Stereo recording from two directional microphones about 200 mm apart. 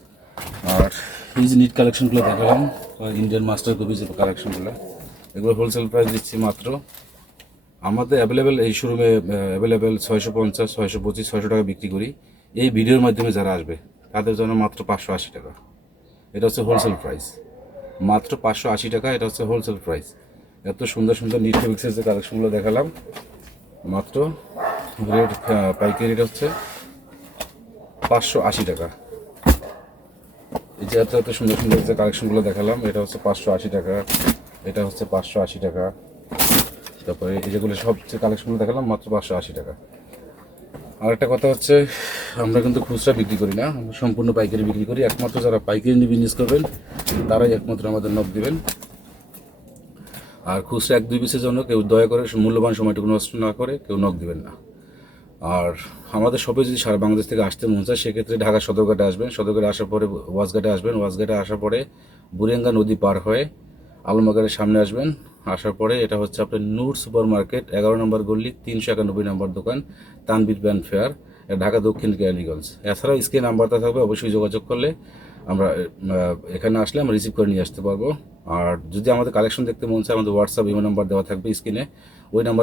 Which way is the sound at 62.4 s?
5° right (ahead or behind).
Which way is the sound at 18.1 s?
5° right (ahead or behind).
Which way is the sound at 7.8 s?
5° right (ahead or behind).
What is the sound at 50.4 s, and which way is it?
Speech, 5° right (ahead or behind).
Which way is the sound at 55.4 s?
5° right (ahead or behind).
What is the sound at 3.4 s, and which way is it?
Speech, 25° right (ahead or behind).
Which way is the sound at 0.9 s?
10° right (ahead or behind).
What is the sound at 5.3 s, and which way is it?
A man's voice, 10° right (ahead or behind).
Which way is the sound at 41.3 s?
5° right (ahead or behind).